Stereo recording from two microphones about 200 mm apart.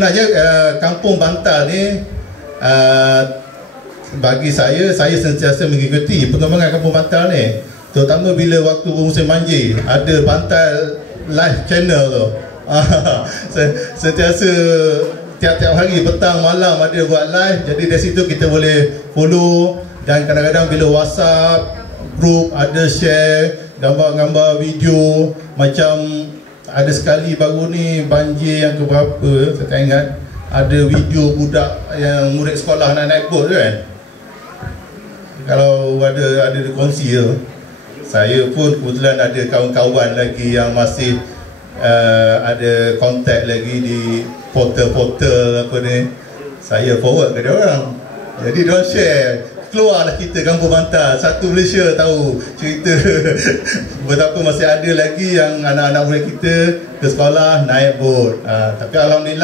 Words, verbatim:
Sebenarnya uh, Kampung Bantal ni uh, bagi saya, saya sentiasa mengikuti perkembangan Kampung Bantal ni, terutama bila waktu musim banjir ada Bantal live channel tu. Sentiasa tiap-tiap hari petang malam ada buat live, jadi dari situ kita boleh follow, dan kadang-kadang bila WhatsApp group ada share gambar-gambar video. Macam ada sekali baru ni banjir yang keberapa saya tak ingat, ada video budak yang murid sekolah nak naik bot kan. Kalau ada ada kongsi tu, saya pun kebetulan ada kawan-kawan lagi yang masih uh, ada kontak lagi di portal-portal apa ni, saya forward ke dia orang. Jadi dia orang share, keluarlah kita Kampung Bantal, satu Malaysia tahu cerita betapa masih ada lagi yang anak-anak murid kita ke sekolah naik bot. Ha, tapi alhamdulillah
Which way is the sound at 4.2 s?
65° right (ahead or behind).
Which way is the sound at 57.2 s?
65° right (ahead or behind).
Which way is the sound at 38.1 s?
65° right (ahead or behind).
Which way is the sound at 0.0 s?
65° right (ahead or behind).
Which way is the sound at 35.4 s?
65° right (ahead or behind).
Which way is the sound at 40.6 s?
65° right (ahead or behind).